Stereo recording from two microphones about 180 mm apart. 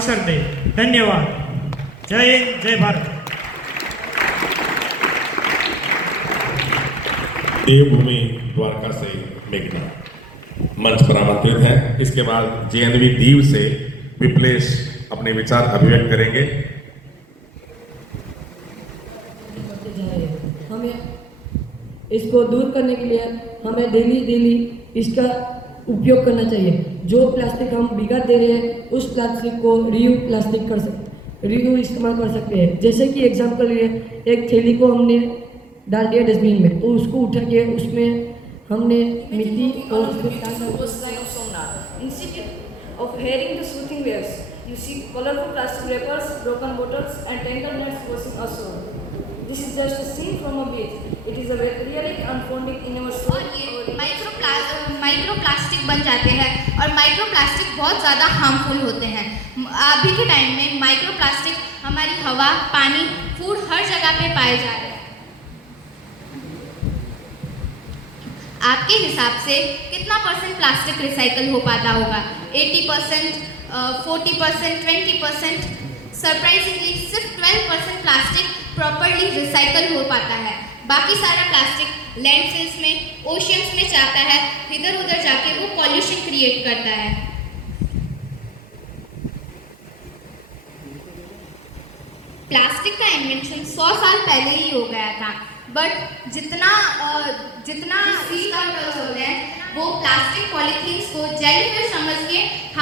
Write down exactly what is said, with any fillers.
अवसर दे। धन्यवाद। जय हिंद, जय भारत। देवभूमि द्वारका से मेघना मंच पर आमंत्रित है। इसके बाद जेएनवी दीव से विप्लेश अपने विचार अभिव्यक्त करेंगे। हमें इसको दूर करने के लिए हमें डेली डेली इसका उपयोग करना चाहिए। जो प्लास्टिक हम बिगाड़ दे रहे हैं उस प्लास्टिक को रीयूज प्लास्टिक कर सकते रीयूज इस्तेमाल कर सकते हैं। जैसे कि एग्जाम्पल लिए एक थैली को हमने डाल दिया डस्टबिन में, तो उसको उठा के उसमें हमने मिट्टी और of hearing the soothing waves, you see colorful plastic wrappers, broken bottles, and tangled nets washing ashore. This is just a scene from a beach. It is a reality unfolding in our soul. और ये micro micro plastic बन जाते हैं और micro plastic बहुत ज़्यादा harmful होते हैं। अभी के टाइम में माइक्रो प्लास्टिक हमारी हवा, पानी, फूड हर जगह पे पाए जा रहे हैं। आपके हिसाब से कितना परसेंट प्लास्टिक रिसाइकल हो पाता होगा? अस्सी परसेंट, चालीस परसेंट, बीस परसेंट? सरप्राइजिंगली सिर्फ बारह परसेंट प्लास्टिक प्रॉपर्ली रिसाइकल हो पाता है। बाकी सारा प्लास्टिक लैंडफिल्स में, ओशियंस में जाता है, इधर उधर जाके वो पॉल्यूशन क्रिएट करता है। प्लास्टिक का इन्वेंशन सौ साल पहले ही हो गया था, बट जितना जितना इसका हो रहा है वो प्लास्टिक पॉलीथीन्स को जेलीफिश समझ के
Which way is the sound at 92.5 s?
45° left (ahead or behind).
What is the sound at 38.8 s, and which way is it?
Music, 5° left (ahead or behind).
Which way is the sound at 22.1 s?
30° left (ahead or behind).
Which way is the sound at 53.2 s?
10° left (ahead or behind).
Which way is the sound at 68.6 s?
5° left (ahead or behind).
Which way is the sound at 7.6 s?
40° left (ahead or behind).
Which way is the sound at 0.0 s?
10° left (ahead or behind).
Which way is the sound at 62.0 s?
5° left (ahead or behind).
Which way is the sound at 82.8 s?
45° left (ahead or behind).